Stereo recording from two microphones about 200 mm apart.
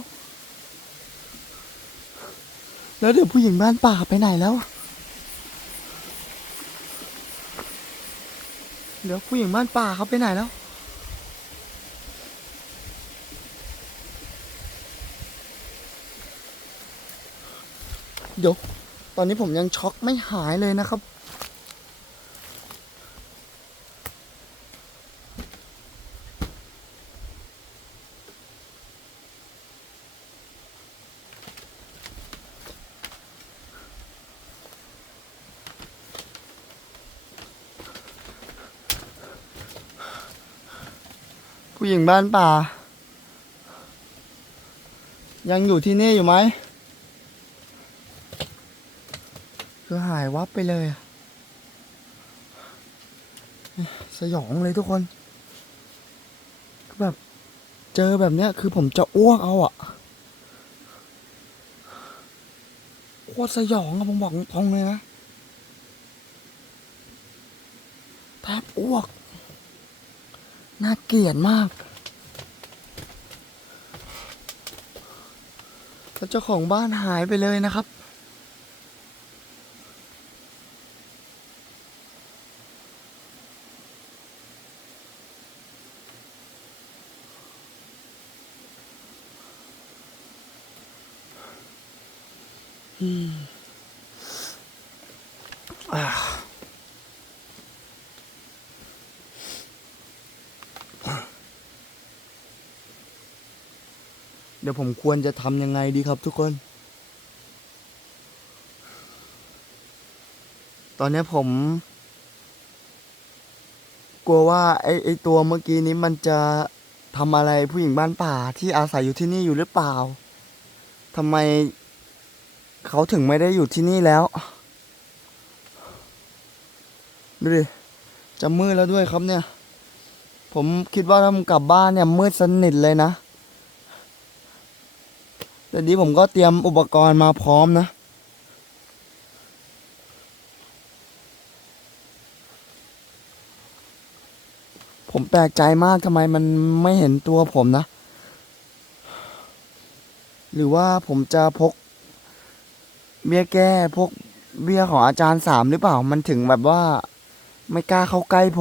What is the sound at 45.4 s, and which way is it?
Speech, 25° left (ahead or behind).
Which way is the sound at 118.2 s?
Centre (ahead or behind).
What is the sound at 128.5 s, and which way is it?
Speech, 35° left (ahead or behind).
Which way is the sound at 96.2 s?
15° left (ahead or behind).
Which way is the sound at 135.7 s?
30° left (ahead or behind).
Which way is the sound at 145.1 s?
25° left (ahead or behind).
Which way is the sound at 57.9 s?
25° left (ahead or behind).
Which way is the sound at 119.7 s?
20° left (ahead or behind).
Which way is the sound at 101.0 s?
10° left (ahead or behind).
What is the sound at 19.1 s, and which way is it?
Speech, 20° left (ahead or behind).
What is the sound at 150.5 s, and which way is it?
Speech, 20° left (ahead or behind).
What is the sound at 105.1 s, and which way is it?
Speech, 25° left (ahead or behind).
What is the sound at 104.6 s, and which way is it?
A man's voice, 10° left (ahead or behind).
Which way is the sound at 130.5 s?
30° left (ahead or behind).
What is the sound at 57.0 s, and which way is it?
Speech, 10° left (ahead or behind).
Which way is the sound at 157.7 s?
5° left (ahead or behind).